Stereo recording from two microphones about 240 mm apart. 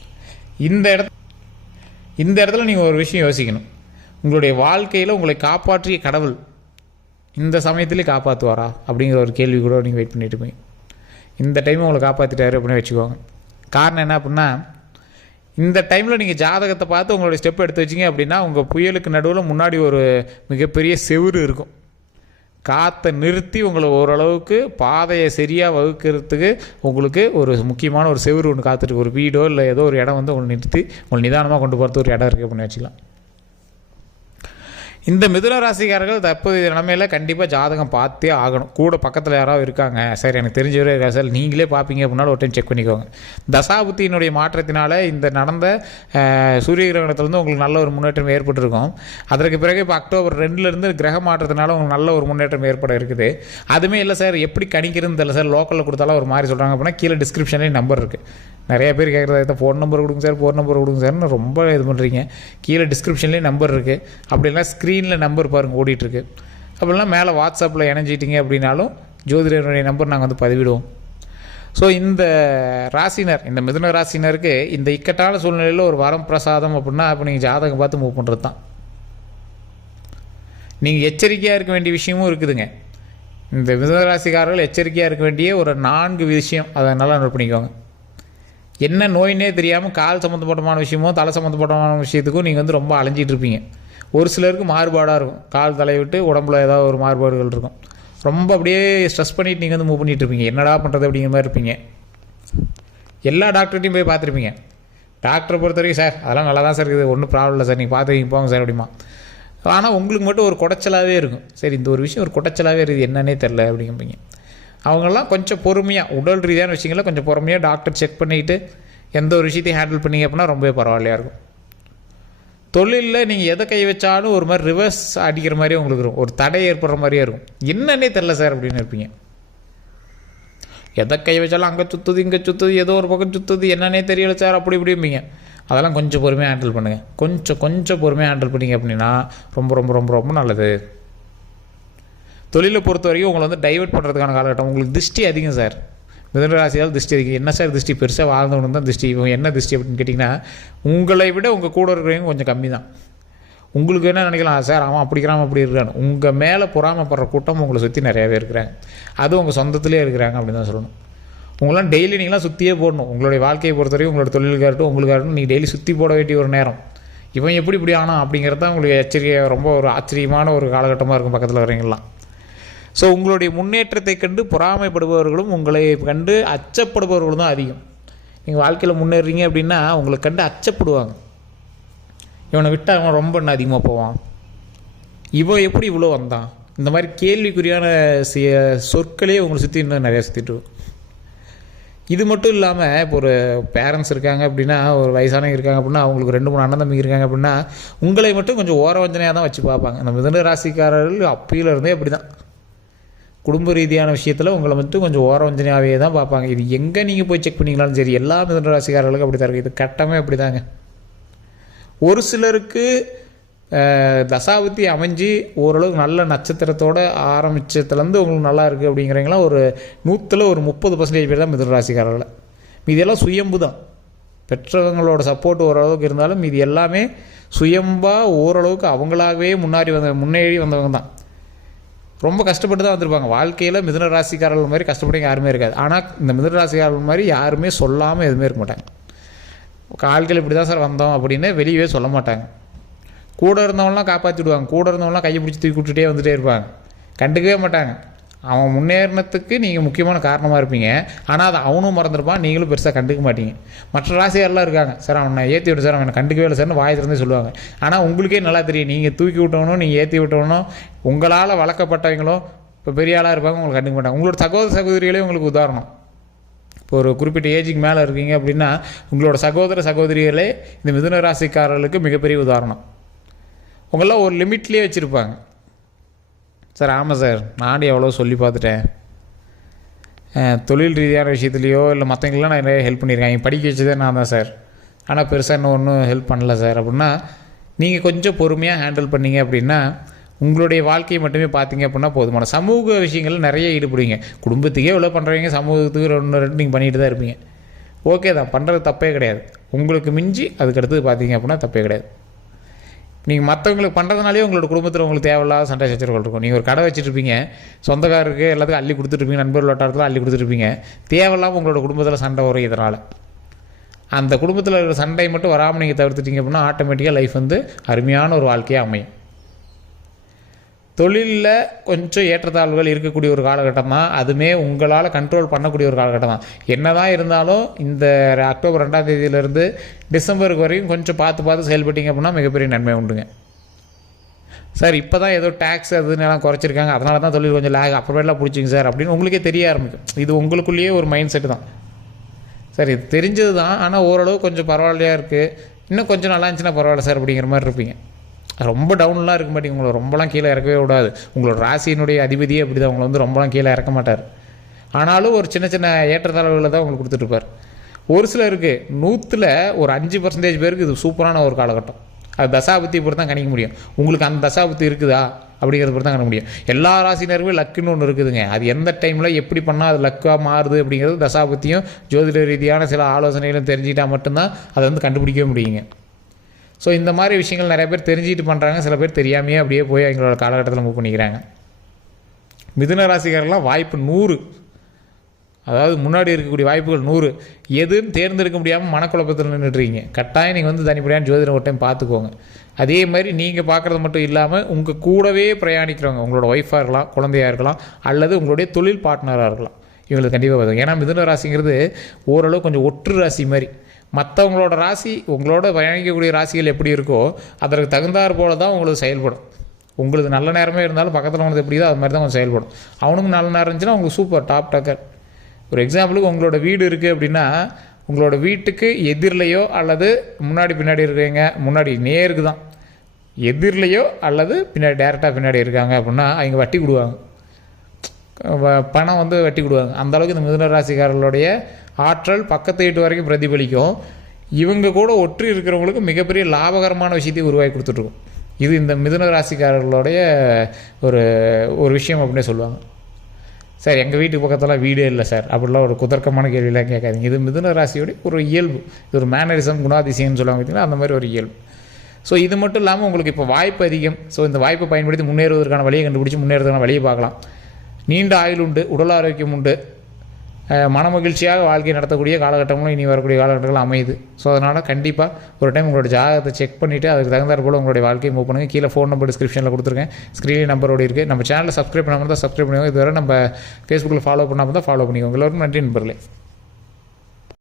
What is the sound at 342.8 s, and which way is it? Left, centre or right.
A man's voice, left.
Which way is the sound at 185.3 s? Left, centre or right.
Left.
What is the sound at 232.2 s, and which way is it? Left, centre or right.
A man's voice, left.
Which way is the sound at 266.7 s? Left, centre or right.
Left.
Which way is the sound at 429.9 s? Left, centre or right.
Left.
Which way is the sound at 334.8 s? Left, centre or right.
Left.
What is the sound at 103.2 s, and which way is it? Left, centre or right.
A man's voice, left.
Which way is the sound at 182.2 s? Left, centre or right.
Left.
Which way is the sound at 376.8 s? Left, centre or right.
Left.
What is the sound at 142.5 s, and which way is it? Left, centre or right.
A man's voice, left.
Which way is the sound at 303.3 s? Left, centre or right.
Left.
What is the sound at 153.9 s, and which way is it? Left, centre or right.
A man's voice, left.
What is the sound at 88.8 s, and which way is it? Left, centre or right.
Speech, left.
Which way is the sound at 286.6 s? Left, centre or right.
Left.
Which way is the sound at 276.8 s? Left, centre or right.
Left.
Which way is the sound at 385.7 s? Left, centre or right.
Left.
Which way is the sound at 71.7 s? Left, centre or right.
Left.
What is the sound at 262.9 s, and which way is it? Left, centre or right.
A man's voice, left.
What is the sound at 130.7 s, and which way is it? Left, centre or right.
A man's voice, left.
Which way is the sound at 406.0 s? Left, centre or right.
Left.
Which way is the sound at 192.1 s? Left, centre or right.
Left.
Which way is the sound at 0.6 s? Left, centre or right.
Left.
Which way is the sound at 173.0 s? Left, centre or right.
Left.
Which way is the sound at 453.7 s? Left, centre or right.
Left.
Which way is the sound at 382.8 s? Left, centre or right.
Left.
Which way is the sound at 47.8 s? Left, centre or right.
Left.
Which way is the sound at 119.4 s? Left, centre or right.
Left.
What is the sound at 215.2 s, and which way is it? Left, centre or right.
A man's voice, left.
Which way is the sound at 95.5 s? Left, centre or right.
Left.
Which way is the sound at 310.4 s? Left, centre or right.
Left.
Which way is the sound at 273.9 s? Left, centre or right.
Left.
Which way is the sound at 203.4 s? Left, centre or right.
Left.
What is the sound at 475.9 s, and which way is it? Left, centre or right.
A man's voice, left.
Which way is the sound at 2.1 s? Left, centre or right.
Left.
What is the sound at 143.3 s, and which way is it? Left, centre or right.
A man's voice, left.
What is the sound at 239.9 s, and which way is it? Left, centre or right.
A man's voice, left.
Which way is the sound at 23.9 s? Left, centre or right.
Left.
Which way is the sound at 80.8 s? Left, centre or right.
Left.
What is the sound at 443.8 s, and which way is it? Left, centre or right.
A man's voice, left.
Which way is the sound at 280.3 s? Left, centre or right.
Left.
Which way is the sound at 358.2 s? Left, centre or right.
Left.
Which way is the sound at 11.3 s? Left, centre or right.
Left.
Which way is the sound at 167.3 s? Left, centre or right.
Left.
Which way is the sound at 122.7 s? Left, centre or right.
Left.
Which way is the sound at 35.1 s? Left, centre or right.
Left.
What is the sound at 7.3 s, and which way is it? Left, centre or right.
A man's voice, left.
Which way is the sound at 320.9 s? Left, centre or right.
Left.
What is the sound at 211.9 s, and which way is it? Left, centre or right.
A man's voice, left.